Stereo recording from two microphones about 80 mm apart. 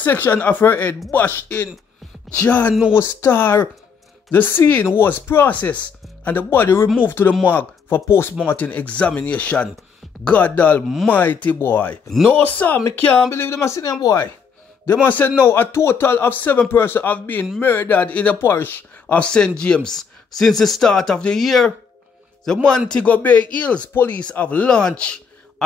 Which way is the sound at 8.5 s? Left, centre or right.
Left.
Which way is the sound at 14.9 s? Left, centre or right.
Left.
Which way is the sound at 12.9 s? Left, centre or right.
Left.